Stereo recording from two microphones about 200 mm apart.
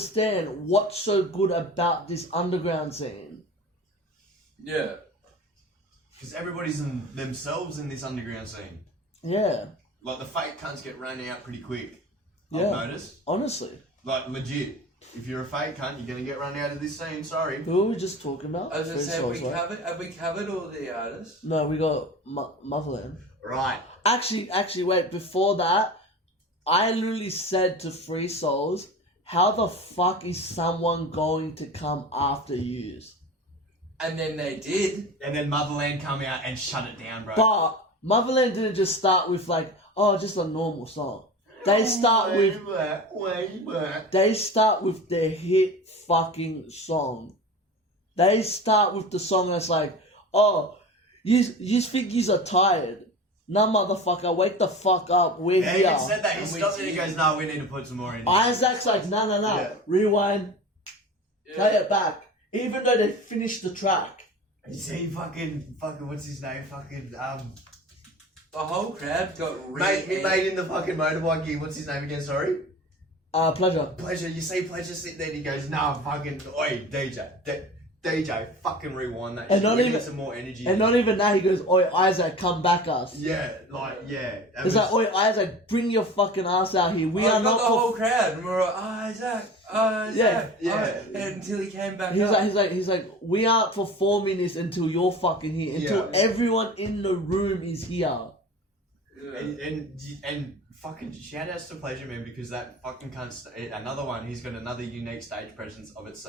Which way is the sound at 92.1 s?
25° left (ahead or behind).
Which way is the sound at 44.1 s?
30° left (ahead or behind).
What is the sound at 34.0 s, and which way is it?
A man's voice, 5° right (ahead or behind).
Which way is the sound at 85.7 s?
25° left (ahead or behind).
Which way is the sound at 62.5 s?
40° left (ahead or behind).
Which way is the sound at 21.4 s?
30° left (ahead or behind).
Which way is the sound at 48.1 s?
30° left (ahead or behind).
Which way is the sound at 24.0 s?
30° left (ahead or behind).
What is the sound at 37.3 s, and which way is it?
A man's voice, 30° left (ahead or behind).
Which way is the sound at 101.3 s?
Centre (ahead or behind).